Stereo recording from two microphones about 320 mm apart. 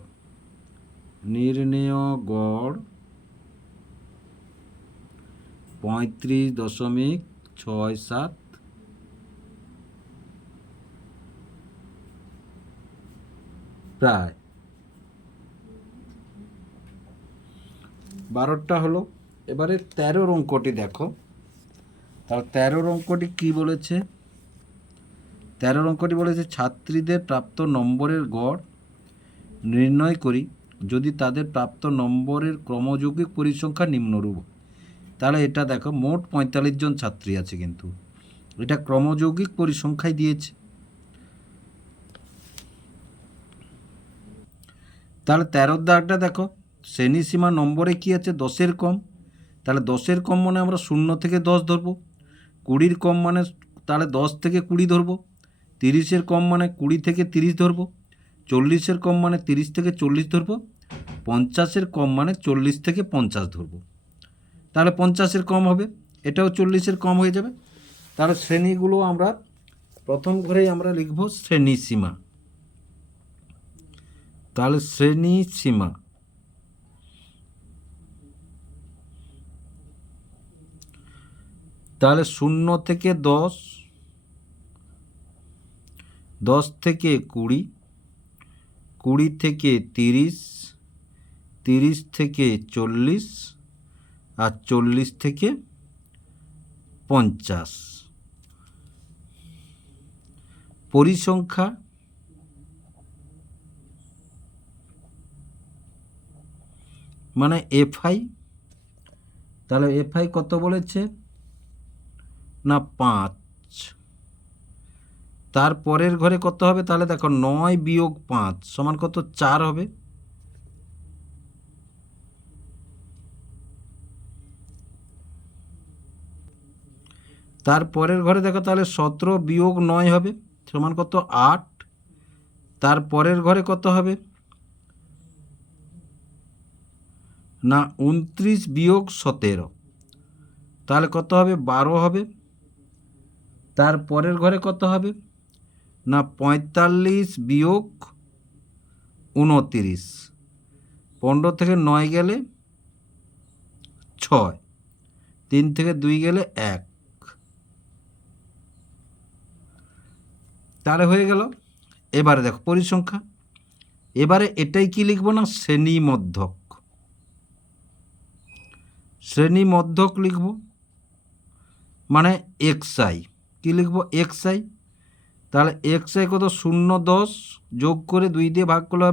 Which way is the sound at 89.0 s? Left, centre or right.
Centre.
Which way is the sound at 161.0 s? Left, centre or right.
Centre.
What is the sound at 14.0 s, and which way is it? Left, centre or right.
Speech, centre.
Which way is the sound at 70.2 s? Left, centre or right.
Left.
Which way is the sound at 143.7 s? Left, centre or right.
Centre.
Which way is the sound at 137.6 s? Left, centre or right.
Centre.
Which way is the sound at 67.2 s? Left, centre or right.
Centre.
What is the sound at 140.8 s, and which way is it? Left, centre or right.
Speech, centre.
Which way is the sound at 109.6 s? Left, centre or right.
Centre.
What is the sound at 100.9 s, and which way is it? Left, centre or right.
Speech, centre.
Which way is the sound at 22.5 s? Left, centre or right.
Centre.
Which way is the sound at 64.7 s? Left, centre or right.
Centre.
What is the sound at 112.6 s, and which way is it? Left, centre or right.
Speech, centre.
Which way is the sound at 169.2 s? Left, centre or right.
Centre.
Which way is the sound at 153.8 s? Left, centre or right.
Centre.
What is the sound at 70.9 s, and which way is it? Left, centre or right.
Speech, centre.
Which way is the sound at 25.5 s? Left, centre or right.
Centre.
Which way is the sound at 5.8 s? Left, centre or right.
Centre.